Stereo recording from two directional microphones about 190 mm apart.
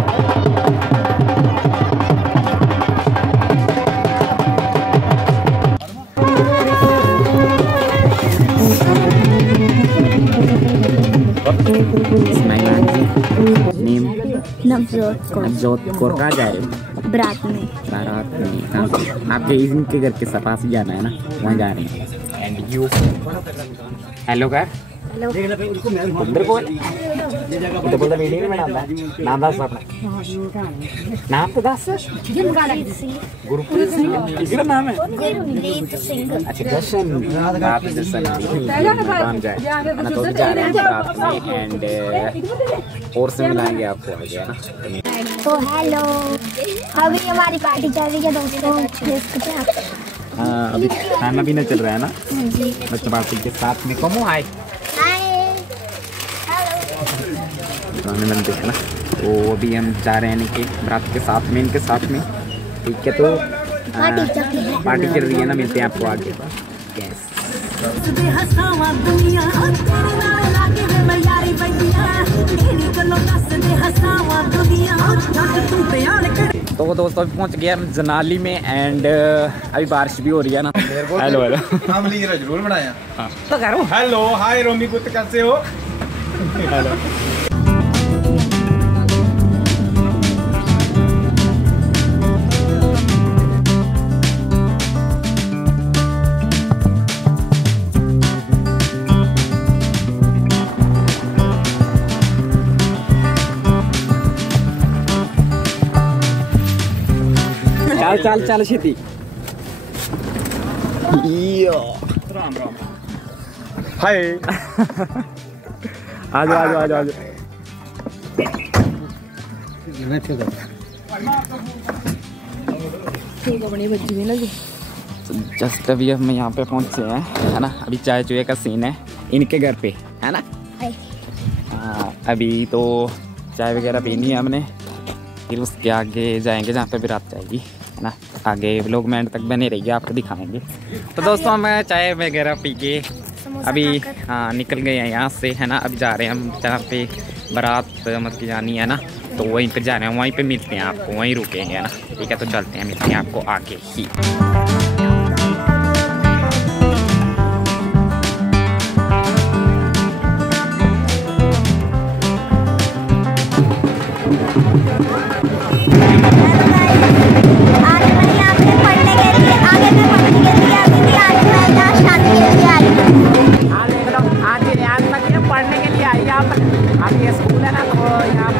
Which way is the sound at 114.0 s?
Centre (ahead or behind).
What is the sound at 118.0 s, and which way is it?
Music, 5° right (ahead or behind).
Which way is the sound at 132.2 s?
10° left (ahead or behind).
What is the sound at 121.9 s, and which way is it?
Music, centre (ahead or behind).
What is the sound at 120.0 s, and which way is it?
Speech, 65° left (ahead or behind).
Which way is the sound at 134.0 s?
10° left (ahead or behind).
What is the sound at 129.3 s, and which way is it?
Speech, 45° right (ahead or behind).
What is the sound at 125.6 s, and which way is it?
Speech, 5° left (ahead or behind).